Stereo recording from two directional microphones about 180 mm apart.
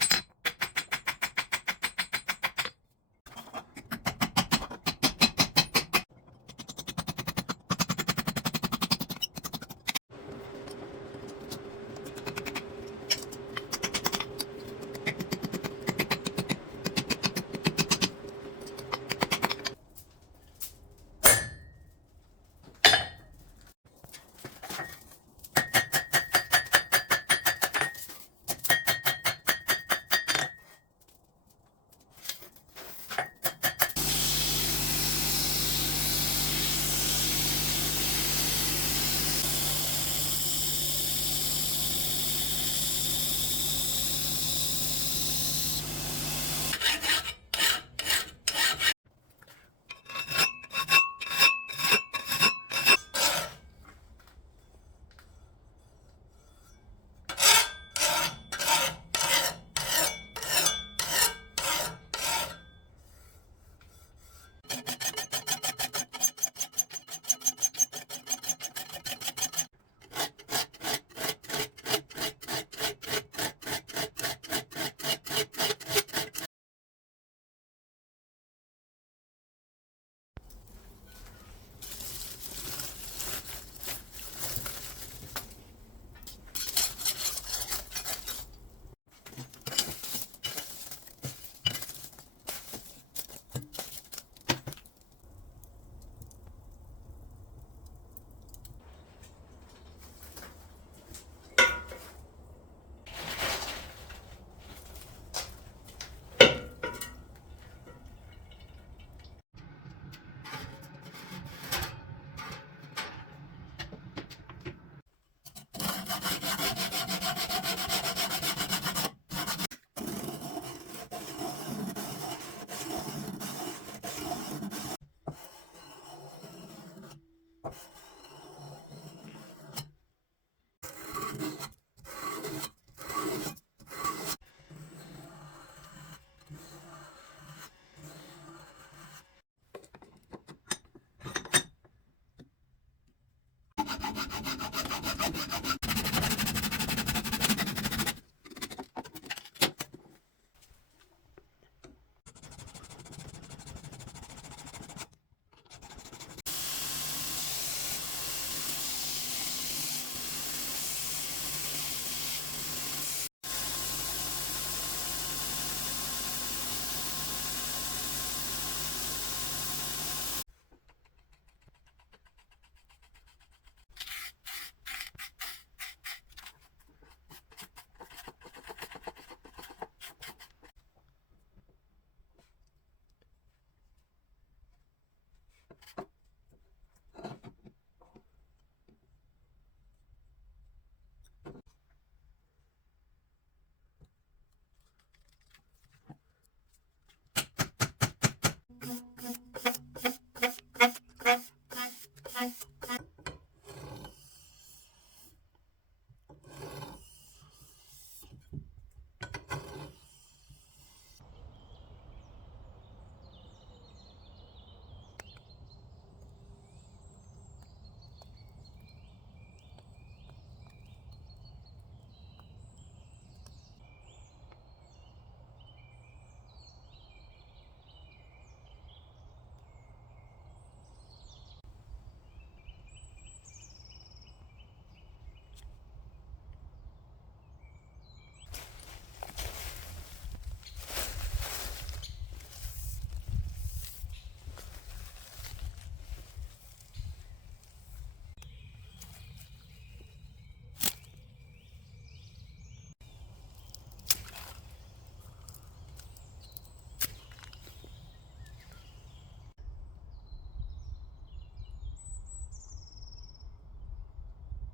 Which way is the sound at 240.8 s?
10° left (ahead or behind).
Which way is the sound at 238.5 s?
35° left (ahead or behind).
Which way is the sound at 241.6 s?
15° left (ahead or behind).